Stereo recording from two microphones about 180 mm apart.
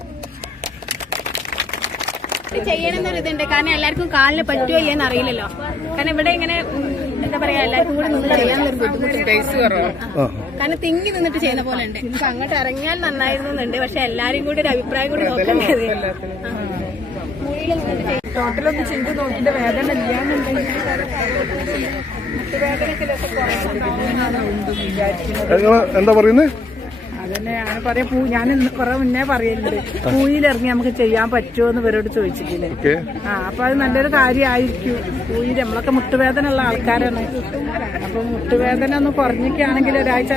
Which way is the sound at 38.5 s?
Centre (ahead or behind).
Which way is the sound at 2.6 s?
Centre (ahead or behind).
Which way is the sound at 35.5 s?
5° right (ahead or behind).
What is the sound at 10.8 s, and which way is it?
A woman's voice, 80° right.